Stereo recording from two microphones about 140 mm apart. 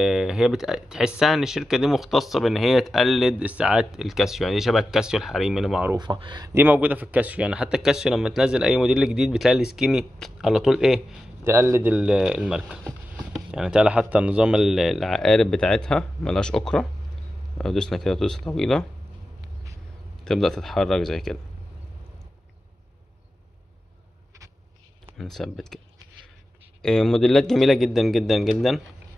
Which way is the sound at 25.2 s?
5° left (ahead or behind).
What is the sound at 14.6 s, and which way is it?
Speech, centre (ahead or behind).